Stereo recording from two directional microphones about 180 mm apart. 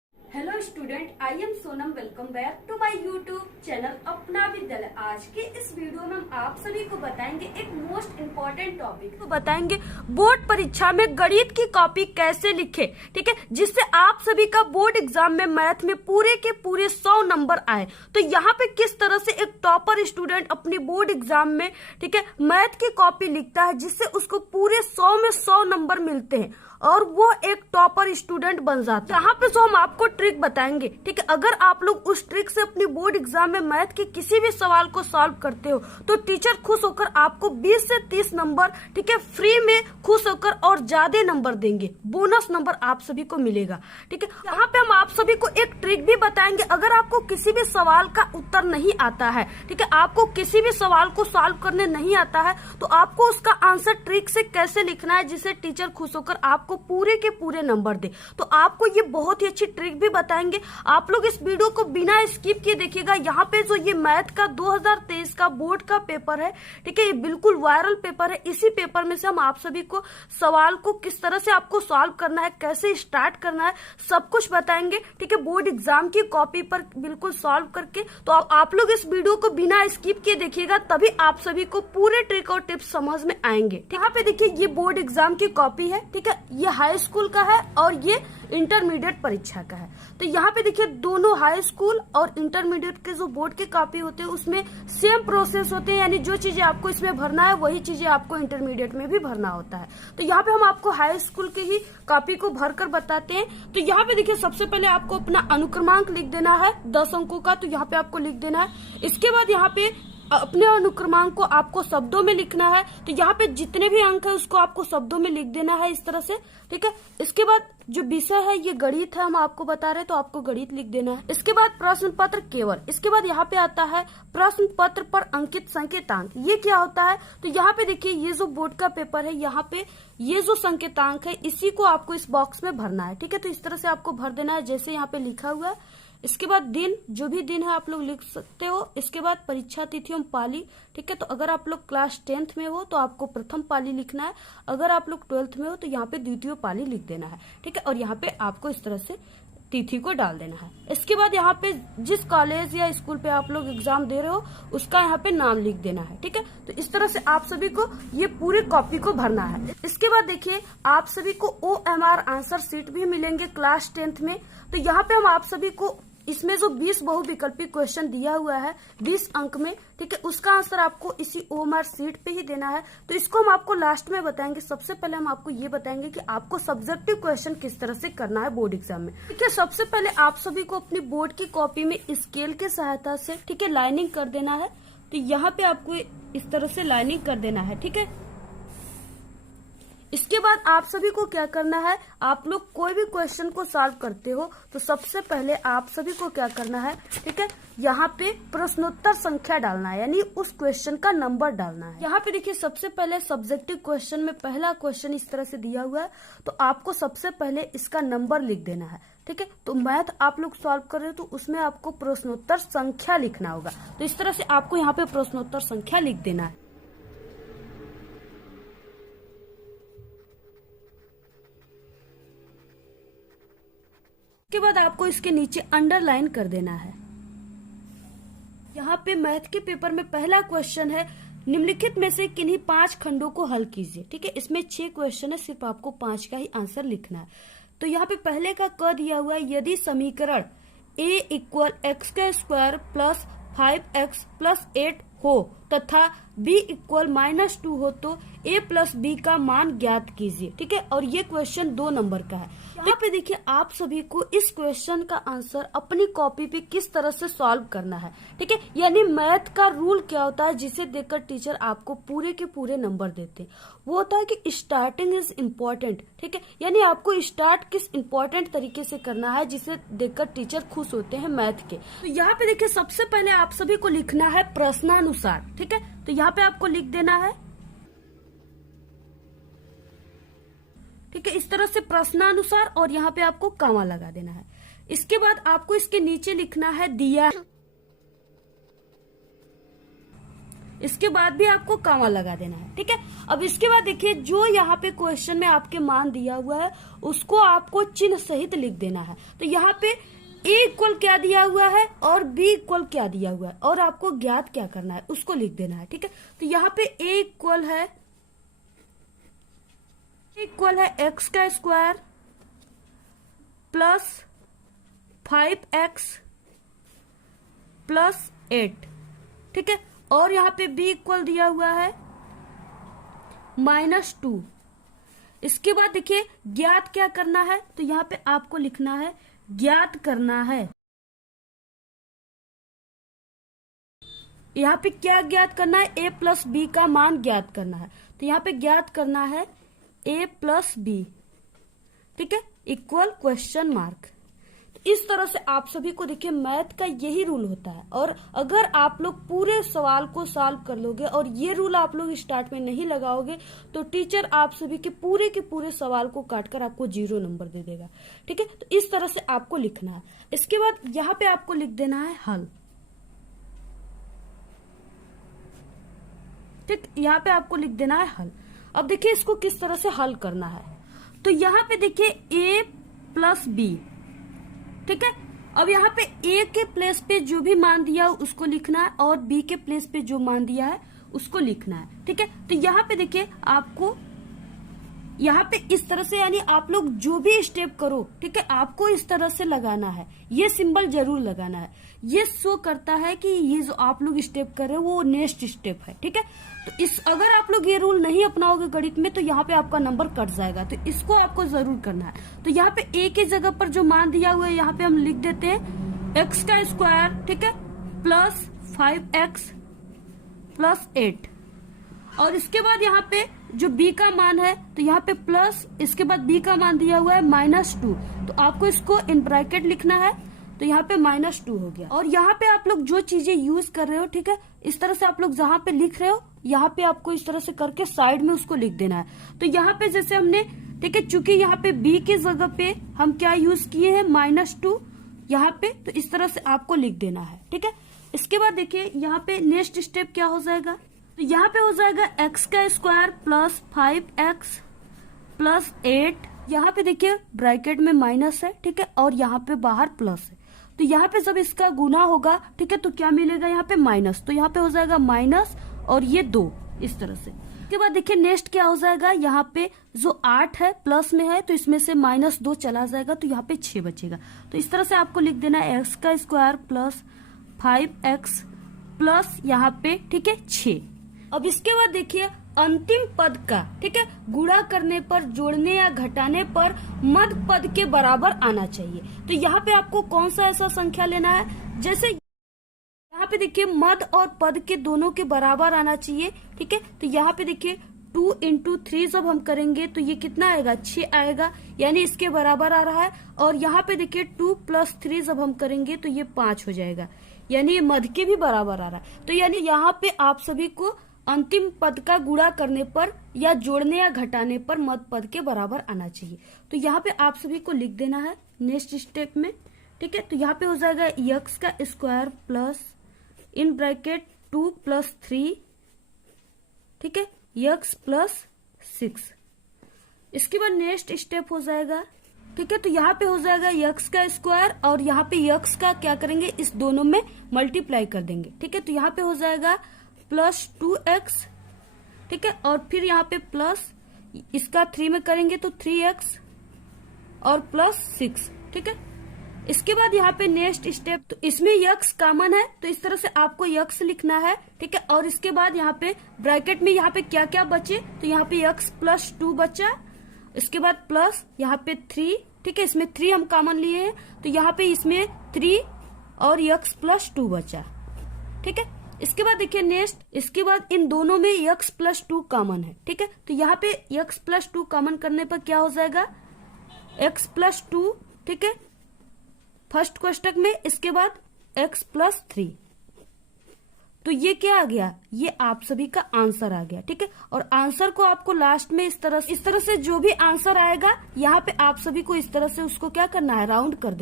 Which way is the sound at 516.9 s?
55° right (ahead or behind).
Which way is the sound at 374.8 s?
65° right (ahead or behind).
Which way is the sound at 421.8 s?
55° right (ahead or behind).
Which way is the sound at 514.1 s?
60° right (ahead or behind).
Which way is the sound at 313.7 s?
60° right (ahead or behind).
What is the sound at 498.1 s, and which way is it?
A woman's voice, 35° right (ahead or behind).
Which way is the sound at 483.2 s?
55° right (ahead or behind).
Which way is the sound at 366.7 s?
60° right (ahead or behind).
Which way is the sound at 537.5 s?
45° right (ahead or behind).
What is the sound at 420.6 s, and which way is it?
A woman's voice, 50° right (ahead or behind).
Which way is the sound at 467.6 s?
65° right (ahead or behind).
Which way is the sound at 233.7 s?
35° right (ahead or behind).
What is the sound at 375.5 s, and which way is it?
A woman's voice, 55° right (ahead or behind).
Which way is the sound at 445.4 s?
60° right (ahead or behind).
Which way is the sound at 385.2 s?
60° right (ahead or behind).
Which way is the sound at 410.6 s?
60° right (ahead or behind).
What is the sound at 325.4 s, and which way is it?
A woman's voice, 55° right (ahead or behind).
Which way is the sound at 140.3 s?
30° right (ahead or behind).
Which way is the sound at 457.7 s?
65° right (ahead or behind).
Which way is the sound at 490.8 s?
55° right (ahead or behind).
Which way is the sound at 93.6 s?
20° right (ahead or behind).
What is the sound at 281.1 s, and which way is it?
Speech, 75° right (ahead or behind).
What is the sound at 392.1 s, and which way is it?
A woman's voice, 55° right (ahead or behind).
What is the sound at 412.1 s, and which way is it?
A woman's voice, 60° right (ahead or behind).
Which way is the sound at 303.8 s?
45° right (ahead or behind).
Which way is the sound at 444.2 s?
60° right (ahead or behind).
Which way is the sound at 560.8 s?
50° right (ahead or behind).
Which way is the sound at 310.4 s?
60° right (ahead or behind).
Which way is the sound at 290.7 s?
65° right (ahead or behind).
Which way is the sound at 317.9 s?
55° right (ahead or behind).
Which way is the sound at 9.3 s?
10° right (ahead or behind).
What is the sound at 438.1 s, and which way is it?
A woman's voice, 50° right (ahead or behind).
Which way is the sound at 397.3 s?
50° right (ahead or behind).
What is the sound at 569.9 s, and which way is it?
A woman's voice, 55° right (ahead or behind).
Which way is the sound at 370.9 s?
70° right (ahead or behind).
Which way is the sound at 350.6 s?
30° right (ahead or behind).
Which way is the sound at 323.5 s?
60° right (ahead or behind).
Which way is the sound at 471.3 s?
40° right (ahead or behind).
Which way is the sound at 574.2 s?
50° right (ahead or behind).